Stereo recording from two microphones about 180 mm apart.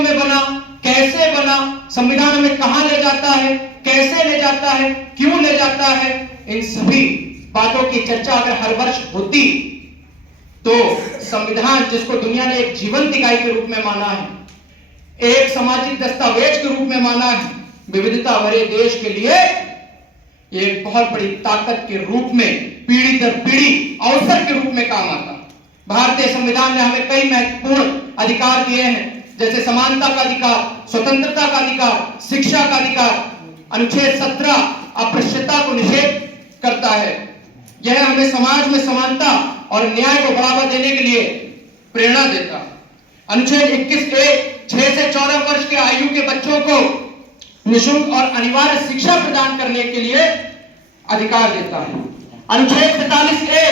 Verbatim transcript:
में बना, कैसे बना, संविधान में कहां ले जाता है, कैसे ले जाता है, क्यों ले जाता है, इन सभी बातों की चर्चा अगर हर वर्ष होती तो संविधान, जिसको दुनिया ने एक जीवंत इकाई के रूप में माना है, एक सामाजिक दस्तावेज के रूप में माना है, विविधता भरे देश के लिए एक बहुत बड़ी ताकत के रूप में, पीढ़ी दर पीढ़ी अवसर के रूप में काम आता। भारतीय संविधान ने हमें कई महत्वपूर्ण अधिकार दिए हैं, जैसे समानता का अधिकार, स्वतंत्रता का अधिकार, शिक्षा का अधिकार। अनुच्छेद सत्रह अस्पृश्यता को निषेध करता है। यह हमें समाज में समानता और न्याय को बढ़ावा देने के लिए प्रेरणा देता है। अनुच्छेद इक्कीस ए छह से चौदह वर्ष के आयु के बच्चों को निःशुल्क और अनिवार्य शिक्षा प्रदान करने के लिए अधिकार देता है। अनुच्छेद पैंतालीस ए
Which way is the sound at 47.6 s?
25° left (ahead or behind).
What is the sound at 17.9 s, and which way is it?
A man's voice, 20° left (ahead or behind).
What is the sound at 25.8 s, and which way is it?
A man's voice, 20° left (ahead or behind).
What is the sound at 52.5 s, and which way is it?
A man's voice, 10° left (ahead or behind).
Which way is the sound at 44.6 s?
20° left (ahead or behind).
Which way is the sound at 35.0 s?
20° left (ahead or behind).